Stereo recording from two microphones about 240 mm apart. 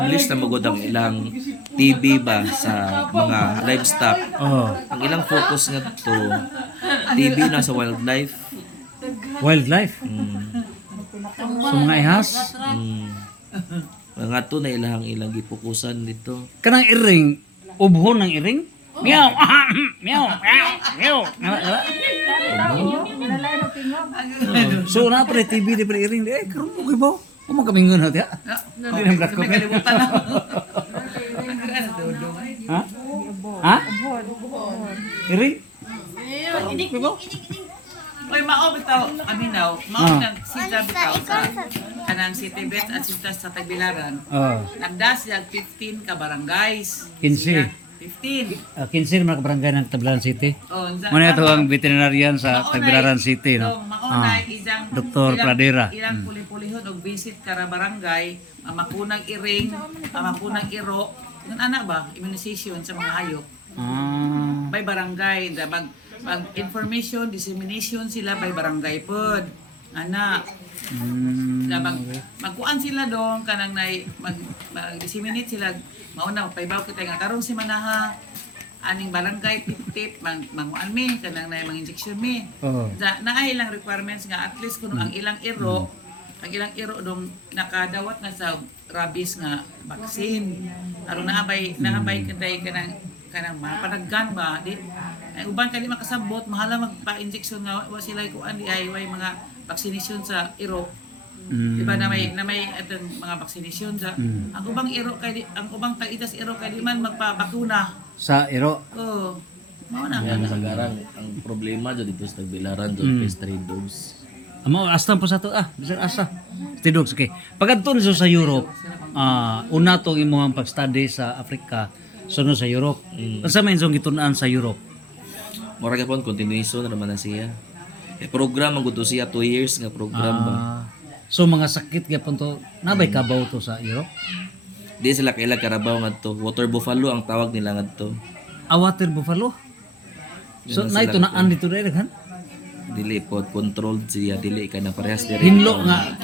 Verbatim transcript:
English na magod ang ilang T V ba sa mga livestock. Oh. Ang ilang focus nga to T V na sa wildlife. Wildlife? Mm. So mga ihas? Mm. Mga to na ilang ilang gipukusan dito. Kanang iring, ubhon ng iring? Meow! Meow! Meow! Meow! So na pre T V di pre iring, eh karon mo kay ba? Kung magkamingon natin, ha? Hindi na black coffee. Kalimutan na. Ha? Ha? Iri? Ini, ini, ini. Oy, mao bitaw, aminaw. Mao nang sita bitaw sa kanang City Bet at sita sa Tagbilaran. Oh. Nagdas jag fifteen ka barangays. fifteen. fifteen. Uh, fifteen mga barangay ng Tagbilaran City. Oh, muna ito ang veterinarian sa Tagbilaran City, no? Ah. Doktor Pradera. Ilang puli-pulihon og visit kara barangay, makunang iring, makunang iro, yung anak ba, immunization sa mga hayop. Ah. By barangay, da mag, mag information dissemination sila by barangay pod. Anak. Mm. Da mag magkuan sila dong kanang nay mag, mag disseminate sila mauna paibaw kita nga karon si manaha aning barangay tip-tip mang manguan mi kanang nay mang injection mi. Oh. Da naay ilang requirements nga at least kuno mm. ang ilang iro mm. ang ilang iro dong nakadawat na sa rabies nga vaccine. Aron naabay mm. naabay kanday kanang kanang mapanaggan ba di ay uban kani makasabot mahala magpa-injection nga wa sila kuan di ay way mga vaccination sa iro. Mm. Diba na may na may atong mga vaccination sa mm. ang ubang iro kay di, ang ubang tagitas iro kay di man magpabakuna sa iro. Oo. Mao na ang sagaran ang problema jud dito sa Tagbilaran jud mm. stray dogs. Amo asta po sa to ah, bisan asa. Stray dogs okay. Pagadto sa Europe, ah uh, una tong imong pag-study sa Africa, sunod sa Europe. Mm. Unsa may insong gitun-an sa Europe? Mura gyapon continuation naman na siya. Eh, program ang gusto siya two years nga program ah. ba. So mga sakit gyapon to nabay kabaw to sa Europe? Di sila kaila karabaw ngadto. Water buffalo ang tawag nila ngadto. Ah, water buffalo? So na ito na dito direct han? Dili pod controlled siya dili ka na parehas diri. Hinlo nga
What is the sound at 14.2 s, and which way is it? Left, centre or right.
Speech, centre.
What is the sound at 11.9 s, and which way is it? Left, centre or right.
Speech, centre.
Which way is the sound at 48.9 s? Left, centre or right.
Centre.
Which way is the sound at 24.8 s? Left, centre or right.
Centre.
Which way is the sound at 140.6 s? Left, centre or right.
Centre.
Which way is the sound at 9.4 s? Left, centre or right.
Centre.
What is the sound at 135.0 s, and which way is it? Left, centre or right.
Speech, centre.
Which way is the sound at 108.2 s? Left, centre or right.
Centre.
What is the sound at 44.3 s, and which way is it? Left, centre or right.
A man's voice, centre.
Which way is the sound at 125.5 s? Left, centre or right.
Centre.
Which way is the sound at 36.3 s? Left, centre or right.
Centre.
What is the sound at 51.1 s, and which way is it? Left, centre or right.
A man's voice, centre.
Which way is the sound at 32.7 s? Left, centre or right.
Centre.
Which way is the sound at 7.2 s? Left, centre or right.
Centre.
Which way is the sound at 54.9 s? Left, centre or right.
Centre.